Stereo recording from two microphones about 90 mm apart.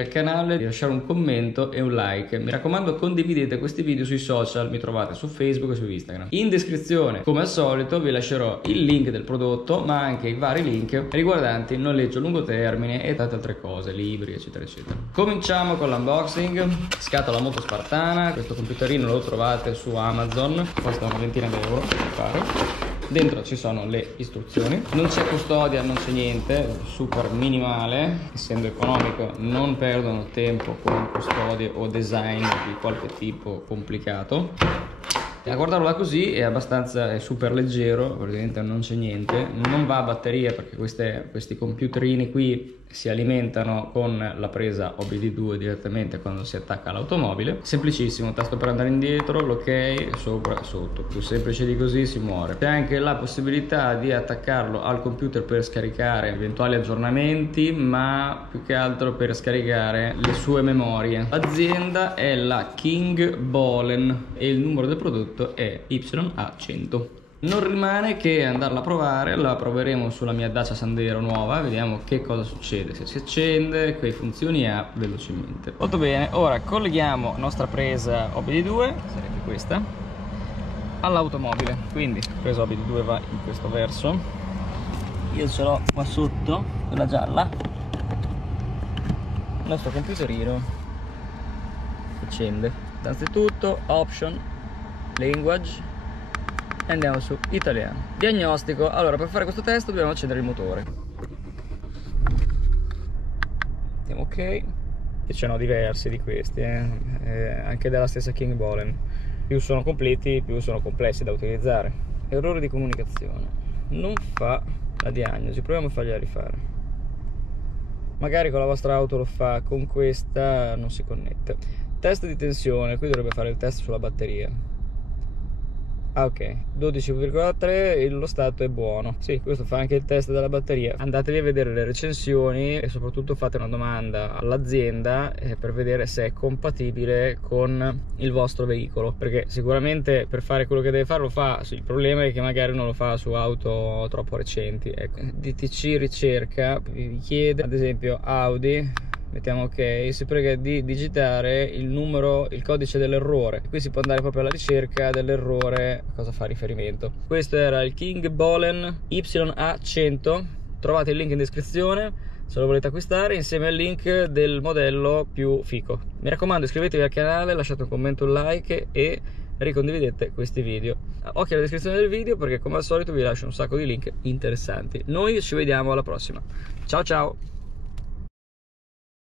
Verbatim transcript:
al canale, di lasciare un commento e un like. Mi raccomando, condividete questi video sui social, mi trovate su Facebook e su Instagram. In descrizione, come al solito, vi lascerò il link del prodotto, ma anche i vari link riguardanti il noleggio a lungo termine e tante altre cose, libri eccetera eccetera. Cominciamo con l'unboxing. Scatola molto spartana, questo computerino lo trovate su Amazon, costa una ventina d'euro per fare. Dentro ci sono le istruzioni, non c'è custodia, non c'è niente, super minimale, essendo economico non perdono tempo con custodie o design di qualche tipo complicato. A guardarlo da così è abbastanza, è super leggero, praticamente non c'è niente, non va a batteria perché queste, questi computerini qui si alimentano con la presa O B D due direttamente quando si attacca all'automobile. Semplicissimo, tasto per andare indietro, l'ok, sopra, sotto, più semplice di così si muore. C'è anche la possibilità di attaccarlo al computer per scaricare eventuali aggiornamenti, ma più che altro per scaricare le sue memorie. L'azienda è la King Bolen e il numero del prodotto è Y A cento. Non rimane che andarla a provare, la proveremo sulla mia Dacia Sandero nuova, vediamo che cosa succede, se si accende, che funzioni ha velocemente. Molto bene, ora colleghiamo la nostra presa O B D due, sarebbe questa, all'automobile. Quindi la presa O B D due va in questo verso, io ce l'ho qua sotto, quella gialla, il nostro computerino si accende. Innanzitutto option, language, andiamo su italiano. Diagnostico. Allora, per fare questo test dobbiamo accendere il motore. Mettiamo ok. E ce ne ho diversi di questi, eh? Eh, anche della stessa King Bolen. Più sono completi, più sono complessi da utilizzare. Errore di comunicazione. Non fa la diagnosi. Proviamo a fargliela rifare. Magari con la vostra auto lo fa, con questa non si connette. Test di tensione. Qui dovrebbe fare il test sulla batteria. Ah, ok, dodici virgola tre, lo stato è buono. Sì, questo fa anche il test della batteria. Andatevi a vedere le recensioni e soprattutto fate una domanda all'azienda per vedere se è compatibile con il vostro veicolo, perché sicuramente per fare quello che deve fare lo fa. Il problema è che magari non lo fa su auto troppo recenti. Ecco. D T C ricerca vi chiede, ad esempio Audi, mettiamo ok, si prega di digitare il numero, il codice dell'errore. Qui si può andare proprio alla ricerca dell'errore, a cosa fa riferimento. Questo era il King Bolen Y A cento, trovate il link in descrizione se lo volete acquistare, insieme al link del modello più fico. Mi raccomando, iscrivetevi al canale, lasciate un commento, un like e ricondividete questi video. Occhio alla descrizione del video perché come al solito vi lascio un sacco di link interessanti. Noi ci vediamo alla prossima. Ciao ciao!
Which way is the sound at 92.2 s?
20° right (ahead or behind).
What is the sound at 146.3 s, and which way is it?
Speech, 25° right (ahead or behind).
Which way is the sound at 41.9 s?
5° right (ahead or behind).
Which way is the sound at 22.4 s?
10° right (ahead or behind).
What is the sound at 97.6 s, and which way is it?
Speech, 20° right (ahead or behind).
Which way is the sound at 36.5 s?
5° left (ahead or behind).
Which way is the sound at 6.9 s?
5° right (ahead or behind).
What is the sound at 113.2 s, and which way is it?
Speech, 10° right (ahead or behind).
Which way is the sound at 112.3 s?
25° right (ahead or behind).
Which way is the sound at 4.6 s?
10° right (ahead or behind).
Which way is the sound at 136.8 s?
25° right (ahead or behind).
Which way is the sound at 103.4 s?
10° right (ahead or behind).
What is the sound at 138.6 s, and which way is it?
Speech, 20° right (ahead or behind).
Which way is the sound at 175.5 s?
30° right (ahead or behind).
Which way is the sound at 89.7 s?
5° right (ahead or behind).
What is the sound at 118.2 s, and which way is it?
Speech, 20° right (ahead or behind).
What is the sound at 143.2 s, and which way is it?
Speech, 15° right (ahead or behind).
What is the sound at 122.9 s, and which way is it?
Speech, 15° right (ahead or behind).